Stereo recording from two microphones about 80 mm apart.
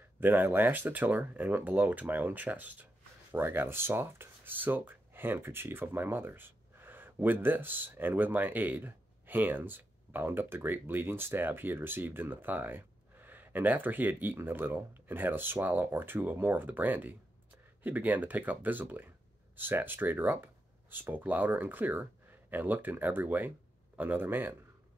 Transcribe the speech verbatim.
Then I lashed the tiller and went below to my own chest, where I got a soft silk handkerchief of my mother's. With this, and with my aid, Hans bound up the great bleeding stab he had received in the thigh, and after he had eaten a little and had a swallow or two or more of the brandy, he began to pick up visibly, sat straighter up, spoke louder and clearer, and looked in every way another man.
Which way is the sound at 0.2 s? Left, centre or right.
Right.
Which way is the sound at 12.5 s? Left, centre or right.
Right.